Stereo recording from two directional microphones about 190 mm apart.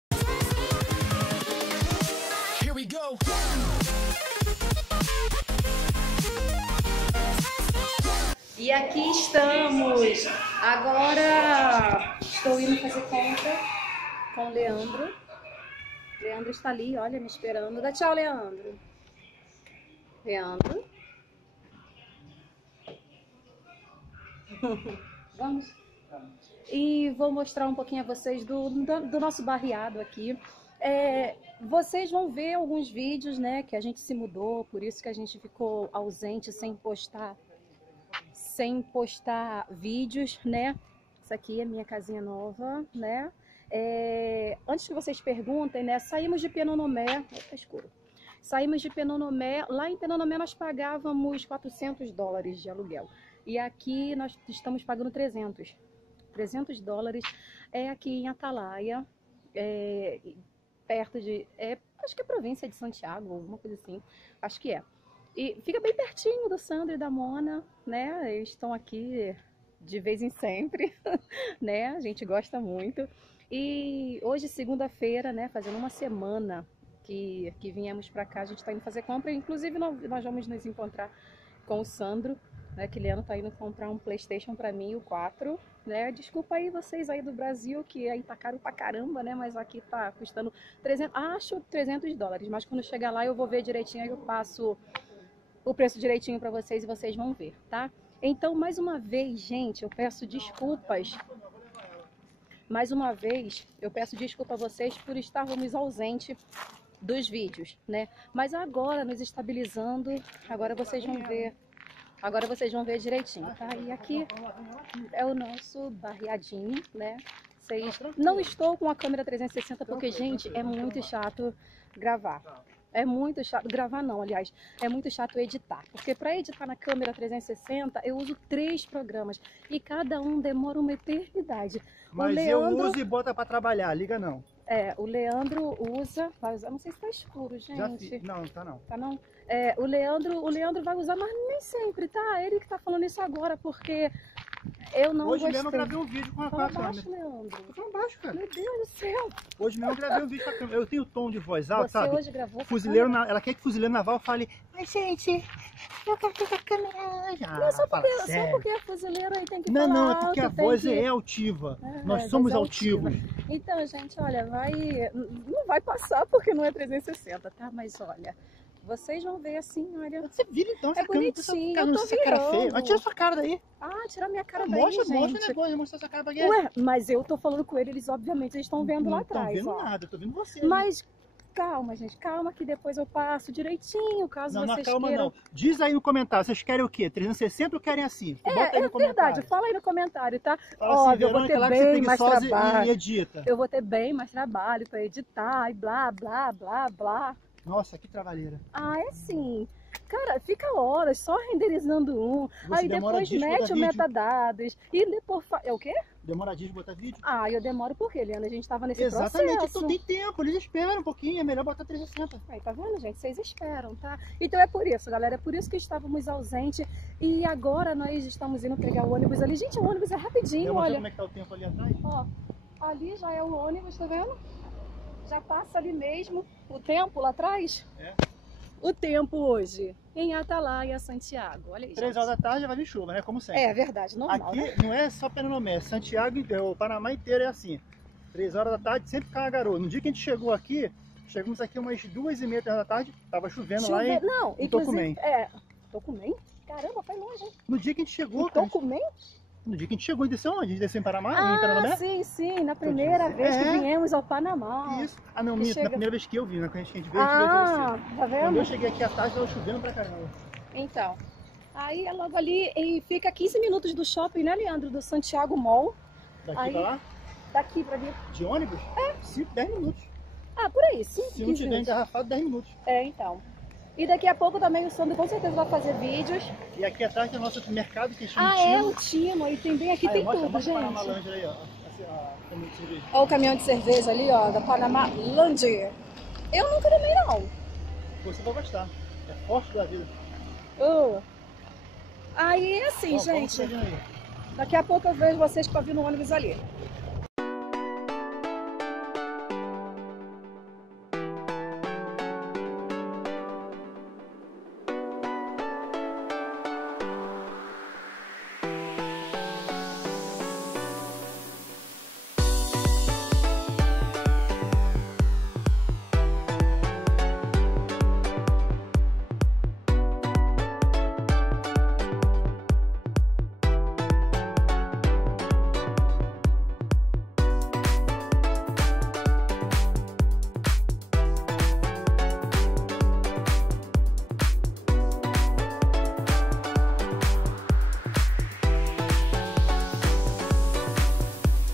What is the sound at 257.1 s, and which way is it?
Speech, 15° right (ahead or behind).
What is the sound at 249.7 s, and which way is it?
Speech, 5° left (ahead or behind).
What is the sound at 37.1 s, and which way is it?
A woman's voice, 15° right (ahead or behind).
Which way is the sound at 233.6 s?
50° right (ahead or behind).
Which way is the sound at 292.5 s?
45° right (ahead or behind).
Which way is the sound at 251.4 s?
20° right (ahead or behind).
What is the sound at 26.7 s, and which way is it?
A woman's voice, 10° left (ahead or behind).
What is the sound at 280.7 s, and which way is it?
Speech, 5° right (ahead or behind).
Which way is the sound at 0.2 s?
Centre (ahead or behind).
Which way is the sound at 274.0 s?
10° right (ahead or behind).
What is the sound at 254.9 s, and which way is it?
Speech, 15° left (ahead or behind).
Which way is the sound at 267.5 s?
15° right (ahead or behind).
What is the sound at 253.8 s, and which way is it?
Speech, 15° right (ahead or behind).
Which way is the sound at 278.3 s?
25° right (ahead or behind).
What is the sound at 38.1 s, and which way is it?
A woman's voice, 5° left (ahead or behind).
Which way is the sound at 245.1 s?
15° right (ahead or behind).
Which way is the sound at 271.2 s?
30° left (ahead or behind).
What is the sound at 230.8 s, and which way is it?
A woman's voice, 35° right (ahead or behind).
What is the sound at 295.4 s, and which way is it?
Speech, centre (ahead or behind).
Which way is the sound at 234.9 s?
45° left (ahead or behind).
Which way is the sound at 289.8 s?
35° left (ahead or behind).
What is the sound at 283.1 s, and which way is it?
A woman's voice, 10° left (ahead or behind).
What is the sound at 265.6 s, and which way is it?
Speech, 10° right (ahead or behind).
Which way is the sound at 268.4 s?
20° left (ahead or behind).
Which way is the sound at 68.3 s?
10° right (ahead or behind).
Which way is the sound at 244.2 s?
15° right (ahead or behind).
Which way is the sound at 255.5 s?
20° right (ahead or behind).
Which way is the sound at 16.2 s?
10° left (ahead or behind).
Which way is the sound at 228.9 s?
15° left (ahead or behind).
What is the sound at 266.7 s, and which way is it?
Speech, 30° left (ahead or behind).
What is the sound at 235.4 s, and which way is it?
Speech, 35° left (ahead or behind).